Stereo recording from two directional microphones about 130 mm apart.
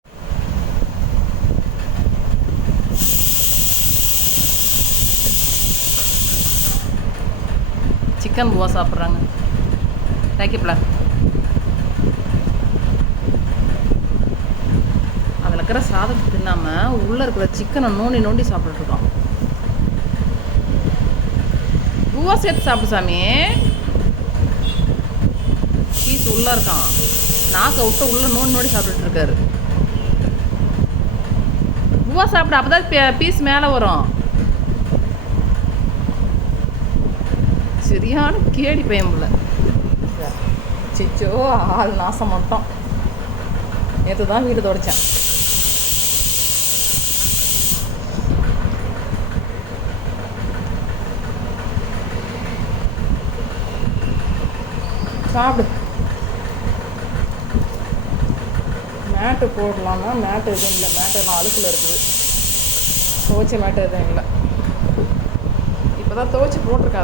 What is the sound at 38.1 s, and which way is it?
Speech, 10° right (ahead or behind).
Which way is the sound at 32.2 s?
5° right (ahead or behind).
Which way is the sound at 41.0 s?
15° right (ahead or behind).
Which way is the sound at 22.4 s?
Centre (ahead or behind).